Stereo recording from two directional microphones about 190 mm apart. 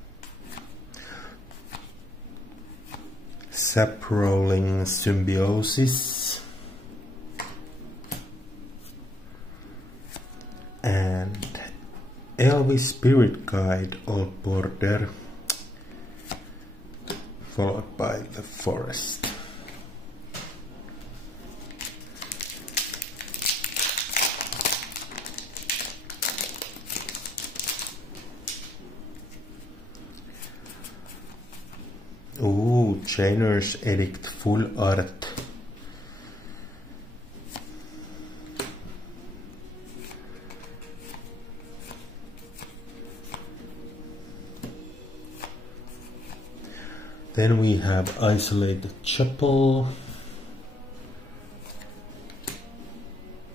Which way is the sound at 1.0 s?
15° left (ahead or behind).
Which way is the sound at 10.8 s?
15° left (ahead or behind).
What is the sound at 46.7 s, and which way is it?
Speech, 15° left (ahead or behind).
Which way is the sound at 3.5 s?
15° left (ahead or behind).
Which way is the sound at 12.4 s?
15° left (ahead or behind).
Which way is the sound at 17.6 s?
20° left (ahead or behind).